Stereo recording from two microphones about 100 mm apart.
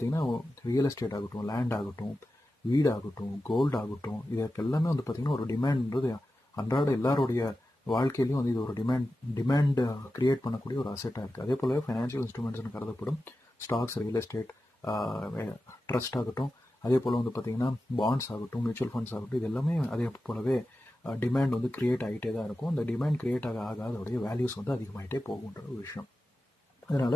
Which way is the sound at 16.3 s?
45° left (ahead or behind).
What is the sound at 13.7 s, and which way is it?
Speech, 30° left (ahead or behind).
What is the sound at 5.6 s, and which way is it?
Speech, 50° left (ahead or behind).